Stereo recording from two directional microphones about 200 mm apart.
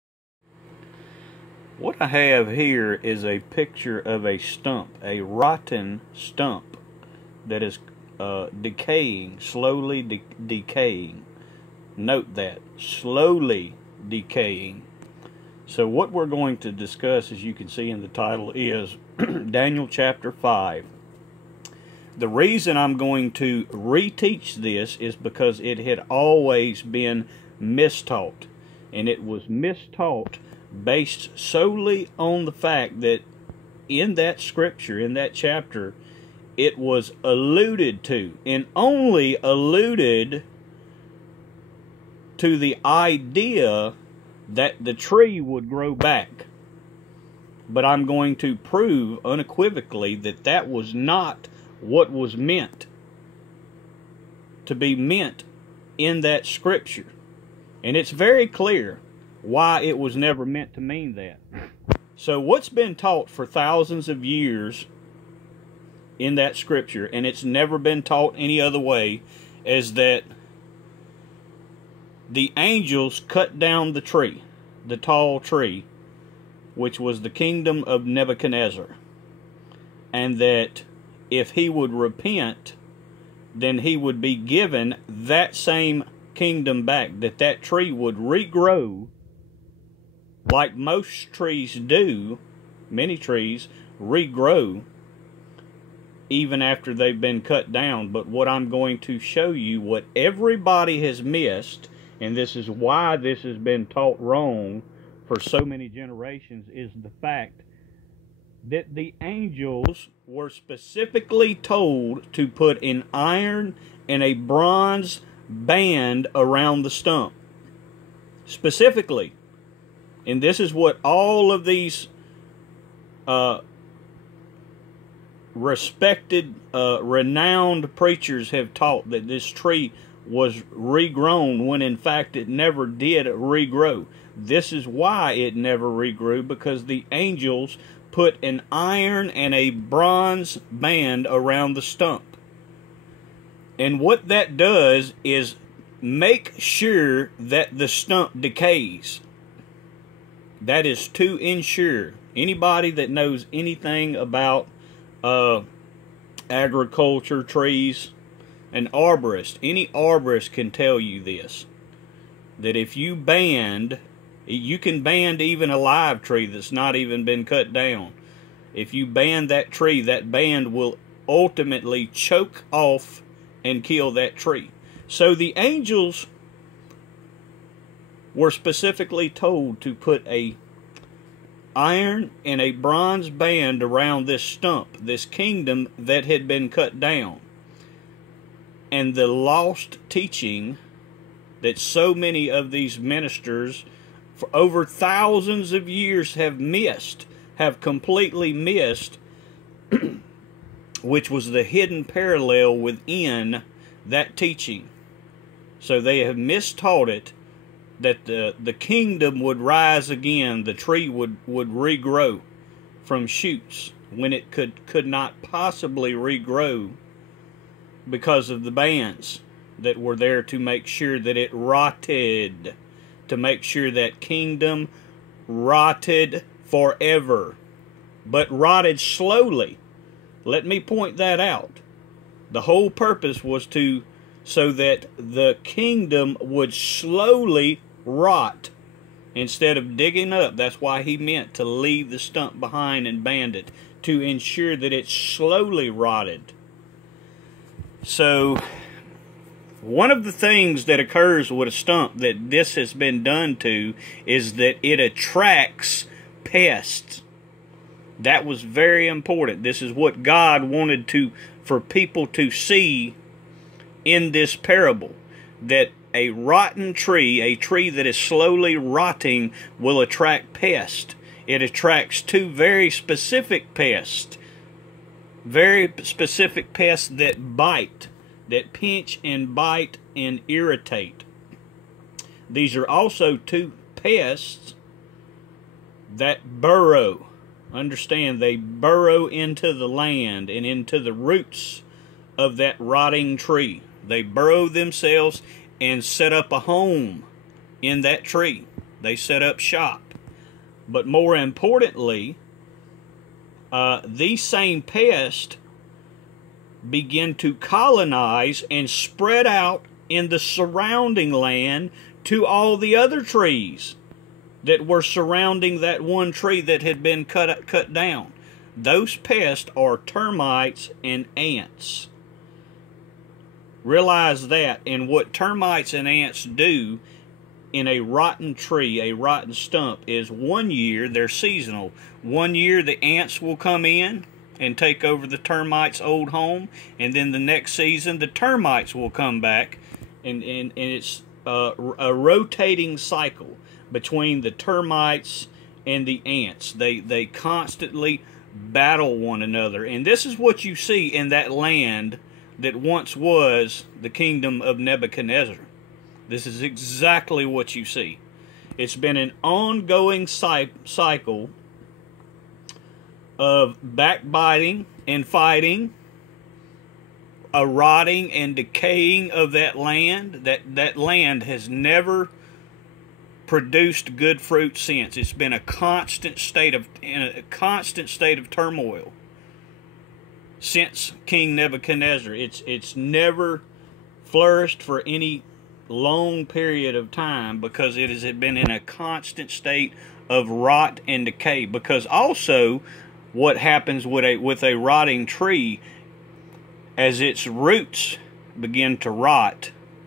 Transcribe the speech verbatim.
What I have here is a picture of a stump, a rotten stump that is uh, decaying, slowly de decaying. Note that, slowly decaying. So what we're going to discuss, as you can see in the title, is Daniel chapter five. The reason I'm going to reteach this is because it had always been mistaught, and it was mistaught based solely on the fact that in that scripture, in that chapter, it was alluded to, and only alluded to the idea that the tree would grow back. But I'm going to prove unequivocally that that was not what was meant to be meant in that scripture. And it's very clear why it was never meant to mean that. So what's been taught for thousands of years in that scripture, and it's never been taught any other way, is that the angels cut down the tree, the tall tree, which was the kingdom of Nebuchadnezzar, and that if he would repent, then he would be given that same kingdom back, that that tree would regrow like most trees do. Many trees regrow even after they've been cut down. But what I'm going to show you, what everybody has missed, and this is why this has been taught wrong for so many generations, is the fact that the angels were specifically told to put an iron and a bronze band around the stump. Specifically. And this is what all of these uh, respected, uh, renowned preachers have taught, that this tree was regrown, when in fact it never did regrow. This is why it never regrew, because the angels put an iron and a bronze band around the stump. And what that does is make sure that the stump decays. That is to ensure. Anybody that knows anything about uh, agriculture, trees, an arborist, any arborist can tell you this, that if you band, you can band even a live tree that's not even been cut down. If you band that tree, that band will ultimately choke off and kill that tree. So the angels were specifically told to put a iron and a bronze band around this stump, this kingdom that had been cut down. And the lost teaching that so many of these ministers for over thousands of years have missed, have completely missed, which was the hidden parallel within that teaching. So they have mistaught it, that the, the kingdom would rise again, the tree would, would regrow from shoots, when it could, could not possibly regrow because of the bands that were there to make sure that it rotted, to make sure that kingdom rotted forever, but rotted slowly. Let me point that out. The whole purpose was to so that the kingdom would slowly rot instead of digging up. That's why he meant to leave the stump behind and band it, to ensure that it slowly rotted. So one of the things that occurs with a stump that this has been done to is that it attracts pests. That was very important. This is what God wanted to for people to see in this parable, that a rotten tree, a tree that is slowly rotting, will attract pests. It attracts two very specific pests, very specific pests that bite, that pinch and bite and irritate. These are also two pests that burrow. Understand, they burrow into the land and into the roots of that rotting tree. They burrow themselves and set up a home in that tree. They set up shop. But more importantly, uh, these same pests begin to colonize and spread out in the surrounding land to all the other trees that were surrounding that one tree that had been cut, cut down. Those pests are termites and ants. Realize that. And what termites and ants do in a rotten tree, a rotten stump, is one year they're seasonal. One year the ants will come in and take over the termites' old home, and then the next season the termites will come back, and, and, and it's uh, a rotating cycle between the termites and the ants. They, they constantly battle one another. And this is what you see in that land that once was the kingdom of Nebuchadnezzar. This is exactly what you see. It's been an ongoing cycle of backbiting and fighting, a rotting and decaying of that land. That, that land has never produced good fruit since. It's been a constant state of in a constant state of turmoil since King Nebuchadnezzar. It's it's never flourished for any long period of time because it has been in a constant state of rot and decay. Because also, what happens with a with a rotting tree, as its roots begin to rot,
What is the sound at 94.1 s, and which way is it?
Speech, 15° left (ahead or behind).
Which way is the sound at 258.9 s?
5° left (ahead or behind).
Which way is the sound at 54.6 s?
15° left (ahead or behind).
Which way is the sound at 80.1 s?
15° left (ahead or behind).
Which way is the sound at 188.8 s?
20° left (ahead or behind).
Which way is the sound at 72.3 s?
20° left (ahead or behind).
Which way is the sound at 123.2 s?
15° left (ahead or behind).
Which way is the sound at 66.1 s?
15° left (ahead or behind).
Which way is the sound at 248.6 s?
5° left (ahead or behind).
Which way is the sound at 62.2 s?
15° left (ahead or behind).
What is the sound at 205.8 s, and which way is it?
Speech, 20° left (ahead or behind).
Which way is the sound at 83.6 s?
15° left (ahead or behind).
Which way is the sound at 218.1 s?
20° left (ahead or behind).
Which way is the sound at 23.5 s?
15° left (ahead or behind).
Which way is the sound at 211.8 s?
20° left (ahead or behind).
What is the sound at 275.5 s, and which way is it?
Speech, 5° left (ahead or behind).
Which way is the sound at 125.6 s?
15° left (ahead or behind).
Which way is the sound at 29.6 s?
5° left (ahead or behind).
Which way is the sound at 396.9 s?
5° left (ahead or behind).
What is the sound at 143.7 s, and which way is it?
Speech, 20° left (ahead or behind).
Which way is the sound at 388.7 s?
10° left (ahead or behind).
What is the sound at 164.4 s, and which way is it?
Hum, 20° left (ahead or behind).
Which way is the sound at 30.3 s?
15° left (ahead or behind).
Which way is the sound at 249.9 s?
5° left (ahead or behind).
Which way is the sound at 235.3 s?
20° left (ahead or behind).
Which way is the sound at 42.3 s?
15° left (ahead or behind).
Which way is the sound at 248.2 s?
20° left (ahead or behind).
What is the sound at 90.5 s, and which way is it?
Speech, 15° left (ahead or behind).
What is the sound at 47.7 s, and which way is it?
Speech, 15° left (ahead or behind).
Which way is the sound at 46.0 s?
15° left (ahead or behind).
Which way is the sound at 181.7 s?
20° left (ahead or behind).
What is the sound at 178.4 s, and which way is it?
Speech, 20° left (ahead or behind).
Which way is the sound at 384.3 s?
50° left (ahead or behind).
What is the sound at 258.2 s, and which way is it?
A man's voice, 5° left (ahead or behind).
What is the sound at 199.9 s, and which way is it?
Cough, 20° left (ahead or behind).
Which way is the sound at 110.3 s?
15° left (ahead or behind).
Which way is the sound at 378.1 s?
45° left (ahead or behind).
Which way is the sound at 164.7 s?
20° left (ahead or behind).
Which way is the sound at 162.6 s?
20° left (ahead or behind).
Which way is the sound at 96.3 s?
15° left (ahead or behind).